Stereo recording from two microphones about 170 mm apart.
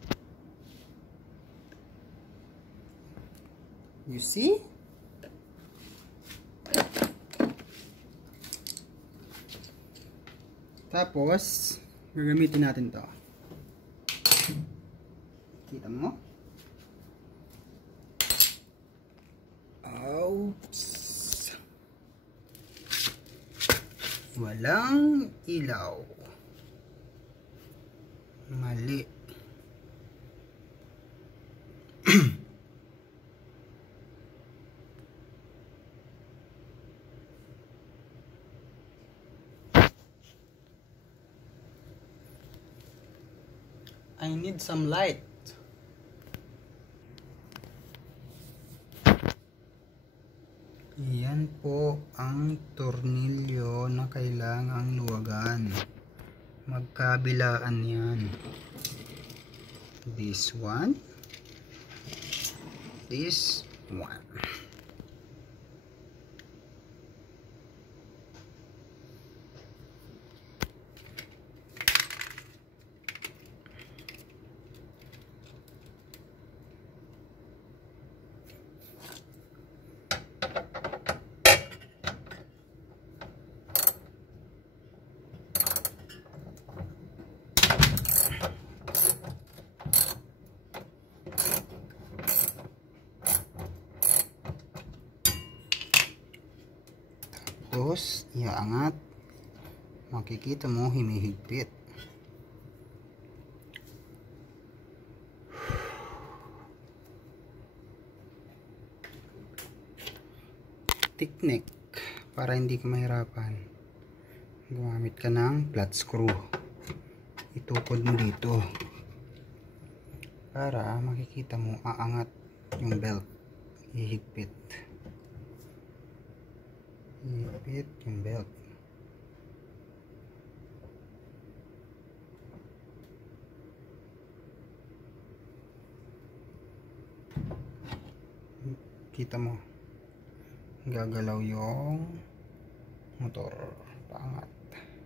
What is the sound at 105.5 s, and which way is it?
Gasp, centre (ahead or behind).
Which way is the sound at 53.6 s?
15° right (ahead or behind).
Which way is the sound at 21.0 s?
45° right (ahead or behind).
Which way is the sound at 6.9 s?
10° right (ahead or behind).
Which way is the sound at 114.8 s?
Centre (ahead or behind).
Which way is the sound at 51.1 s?
15° right (ahead or behind).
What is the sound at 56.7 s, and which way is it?
Speech, 15° right (ahead or behind).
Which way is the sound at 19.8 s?
60° right (ahead or behind).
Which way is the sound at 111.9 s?
Centre (ahead or behind).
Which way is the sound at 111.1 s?
15° right (ahead or behind).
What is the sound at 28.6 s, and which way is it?
A man's voice, centre (ahead or behind).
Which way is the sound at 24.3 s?
5° right (ahead or behind).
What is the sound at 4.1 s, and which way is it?
A woman's voice, 15° right (ahead or behind).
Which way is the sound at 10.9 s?
60° right (ahead or behind).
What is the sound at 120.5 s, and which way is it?
Speech, 10° left (ahead or behind).